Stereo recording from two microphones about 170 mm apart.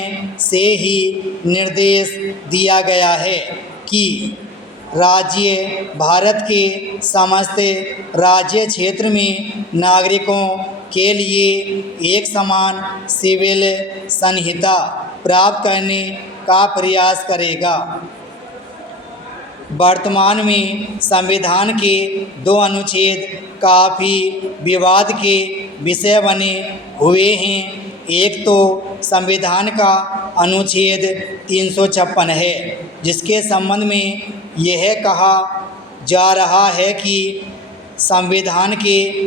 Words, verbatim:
से ही निर्देश दिया गया है कि राज्य भारत के समस्त राज्य क्षेत्र में नागरिकों के लिए एक समान सिविल संहिता प्राप्त करने का प्रयास करेगा। वर्तमान में संविधान के दो अनुच्छेद काफ़ी विवाद के विषय बने हुए हैं। एक तो संविधान का अनुच्छेद तीन सौ छप्पन है, जिसके संबंध में यह कहा जा रहा है कि संविधान के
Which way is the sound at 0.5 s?
30° left (ahead or behind).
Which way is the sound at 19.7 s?
30° left (ahead or behind).